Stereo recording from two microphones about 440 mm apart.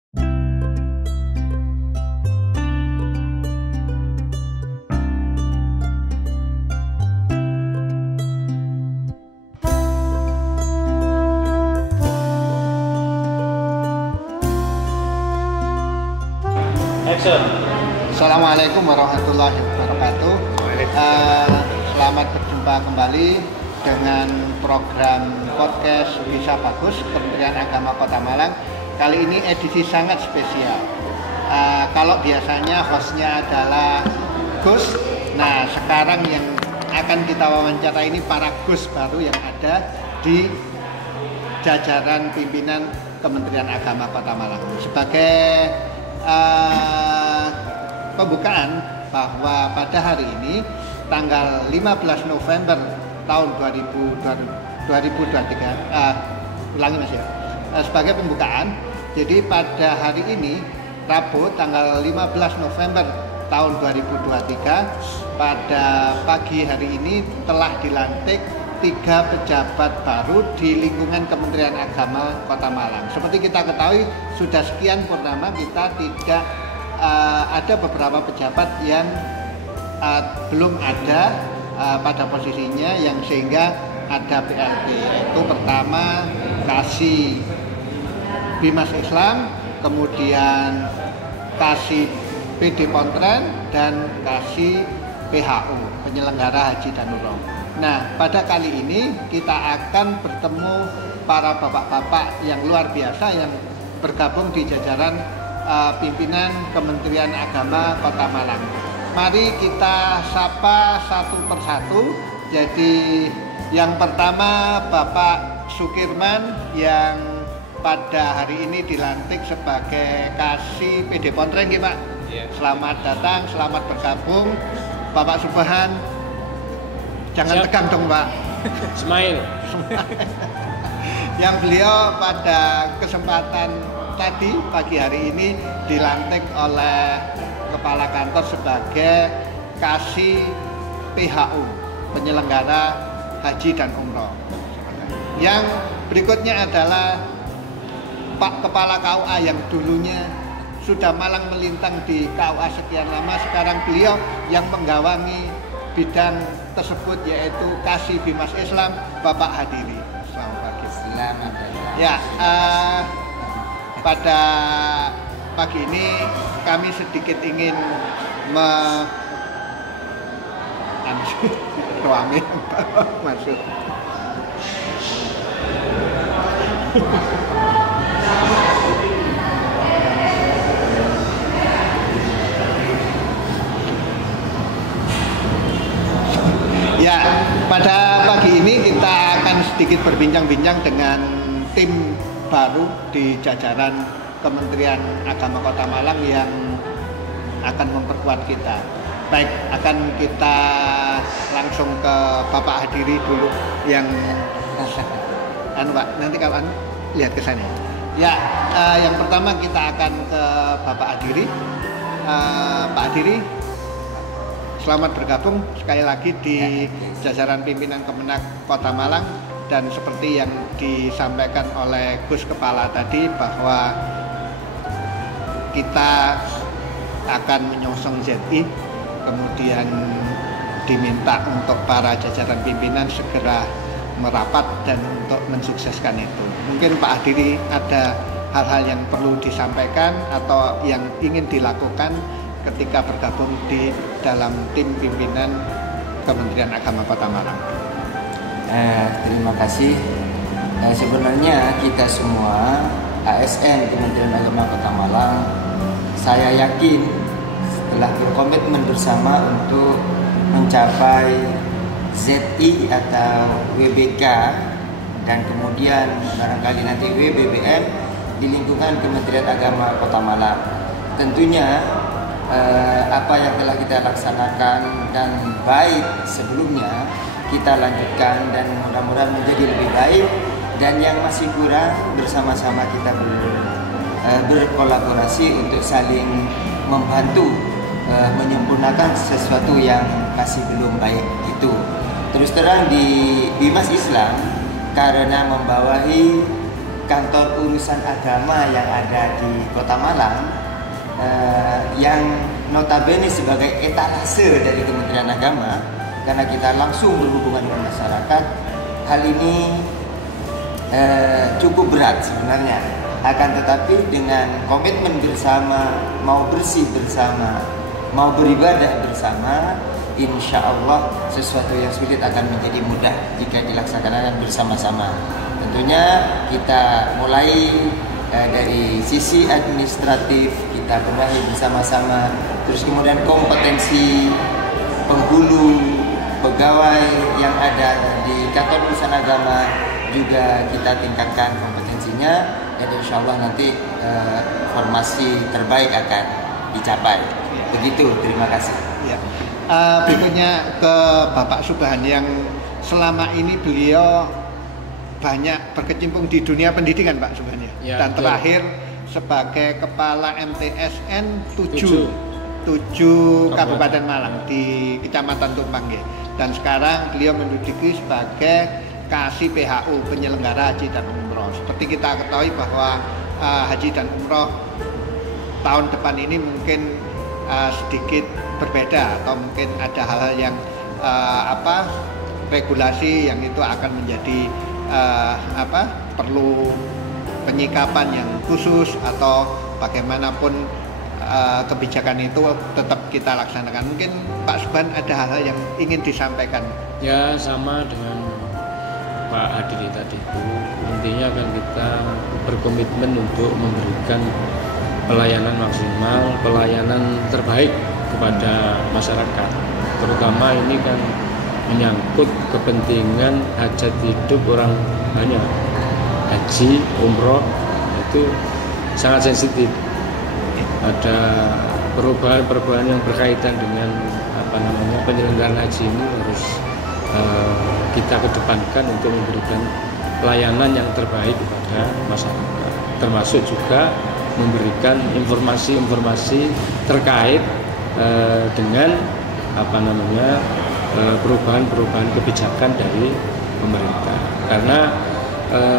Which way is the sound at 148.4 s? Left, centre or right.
Right.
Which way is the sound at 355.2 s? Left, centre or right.
Right.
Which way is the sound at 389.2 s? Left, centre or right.
Right.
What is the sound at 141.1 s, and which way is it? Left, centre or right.
Speech, right.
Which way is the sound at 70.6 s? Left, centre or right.
Right.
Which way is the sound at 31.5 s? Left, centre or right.
Right.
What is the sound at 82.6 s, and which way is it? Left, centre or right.
Speech, right.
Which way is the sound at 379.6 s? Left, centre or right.
Right.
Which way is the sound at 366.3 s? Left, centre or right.
Right.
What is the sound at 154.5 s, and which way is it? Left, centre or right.
Speech, right.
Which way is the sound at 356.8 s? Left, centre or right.
Right.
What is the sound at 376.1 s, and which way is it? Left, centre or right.
A man's voice, right.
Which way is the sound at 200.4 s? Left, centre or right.
Right.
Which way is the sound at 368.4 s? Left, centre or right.
Right.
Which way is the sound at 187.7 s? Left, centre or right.
Right.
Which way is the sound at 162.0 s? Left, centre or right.
Right.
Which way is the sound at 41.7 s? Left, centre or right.
Right.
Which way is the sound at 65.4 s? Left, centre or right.
Right.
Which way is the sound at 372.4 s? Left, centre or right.
Right.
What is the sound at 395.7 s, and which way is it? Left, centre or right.
Speech, right.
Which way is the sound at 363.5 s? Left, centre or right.
Right.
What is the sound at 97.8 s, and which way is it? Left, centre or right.
Speech, right.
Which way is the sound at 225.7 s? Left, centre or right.
Right.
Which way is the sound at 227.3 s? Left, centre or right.
Right.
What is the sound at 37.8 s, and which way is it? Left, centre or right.
Speech, right.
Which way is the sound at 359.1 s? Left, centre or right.
Right.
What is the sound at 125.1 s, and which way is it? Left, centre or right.
Speech, right.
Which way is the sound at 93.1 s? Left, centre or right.
Right.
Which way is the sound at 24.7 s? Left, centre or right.
Right.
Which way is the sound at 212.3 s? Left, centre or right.
Right.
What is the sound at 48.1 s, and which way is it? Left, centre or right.
Speech, right.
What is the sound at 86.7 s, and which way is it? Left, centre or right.
Speech, right.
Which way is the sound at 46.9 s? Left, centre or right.
Right.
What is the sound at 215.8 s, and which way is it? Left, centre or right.
Speech, right.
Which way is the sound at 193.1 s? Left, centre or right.
Right.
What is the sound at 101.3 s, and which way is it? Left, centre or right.
Speech, right.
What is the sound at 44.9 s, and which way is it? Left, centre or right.
Speech, right.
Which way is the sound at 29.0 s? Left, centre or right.
Right.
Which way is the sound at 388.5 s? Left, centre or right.
Right.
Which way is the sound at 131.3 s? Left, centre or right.
Right.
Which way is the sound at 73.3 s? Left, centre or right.
Right.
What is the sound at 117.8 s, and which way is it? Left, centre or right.
Speech, right.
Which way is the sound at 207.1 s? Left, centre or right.
Right.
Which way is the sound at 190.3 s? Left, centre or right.
Right.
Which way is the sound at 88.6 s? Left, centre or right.
Right.